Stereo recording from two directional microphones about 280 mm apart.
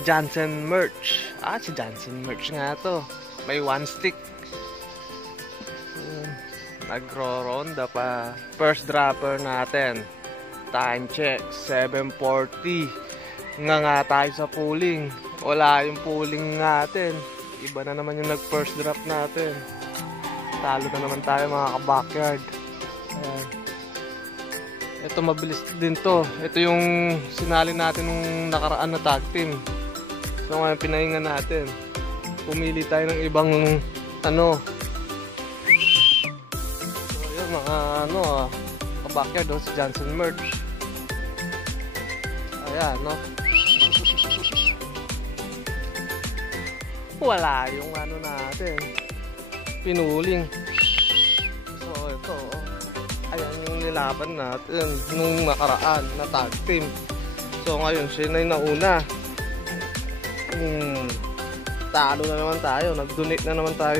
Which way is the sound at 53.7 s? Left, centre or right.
Centre.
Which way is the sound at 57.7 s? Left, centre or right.
Centre.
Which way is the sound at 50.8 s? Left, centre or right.
Centre.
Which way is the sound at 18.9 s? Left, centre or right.
Centre.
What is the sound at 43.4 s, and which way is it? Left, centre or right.
Music, centre.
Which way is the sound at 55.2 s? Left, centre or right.
Centre.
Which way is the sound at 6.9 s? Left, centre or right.
Centre.